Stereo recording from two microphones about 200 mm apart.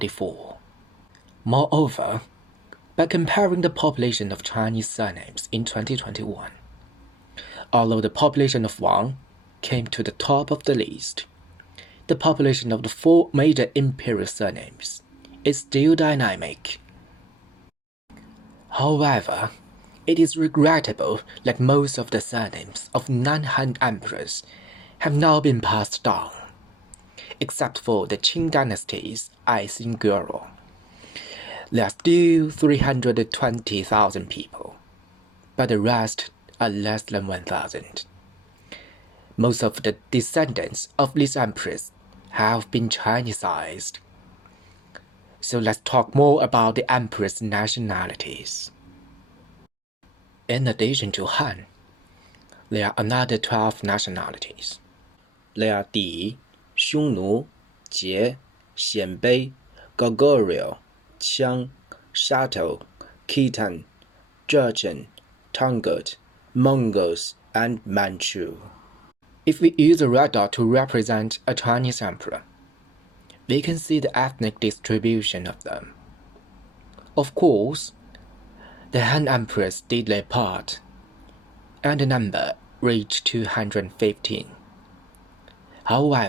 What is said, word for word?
fifty-four. Moreover, by comparing the population of Chinese surnames in twenty twenty-one, although the population of Wang came to the top of the list, the population of the four major imperial surnames is still dynamic. However, it is regrettable that most of the surnames of non-Han emperors have now been passed down, except for the Qing dynasty's Ai-Xing-Guo. There are still three hundred twenty thousand people, but the rest are less than one thousand. Most of the descendants of these emperors have been Chinesized. So let's talk more about the emperors' nationalities. In addition to Han, there are another twelve nationalities. They are Di, Xiongnu, Jie, Xianbei, Goguryeo, Qiang, Shatou, Khitan, Jurchen, Tangut, Mongols, and Manchu. If we use a red dot to represent a Chinese emperor, we can see the ethnic distribution of them. Of course, the Han emperors did their part, and the number reached two hundred fifteen. However,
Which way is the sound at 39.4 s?
25° right (ahead or behind).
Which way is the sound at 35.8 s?
25° right (ahead or behind).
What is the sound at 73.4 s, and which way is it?
Speech, 30° right (ahead or behind).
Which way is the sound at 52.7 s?
30° right (ahead or behind).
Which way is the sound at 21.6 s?
25° right (ahead or behind).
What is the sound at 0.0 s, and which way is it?
Speech, 30° right (ahead or behind).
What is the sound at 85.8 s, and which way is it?
A man's voice, 30° right (ahead or behind).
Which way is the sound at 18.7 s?
25° right (ahead or behind).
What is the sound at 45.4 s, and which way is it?
Speech, 30° right (ahead or behind).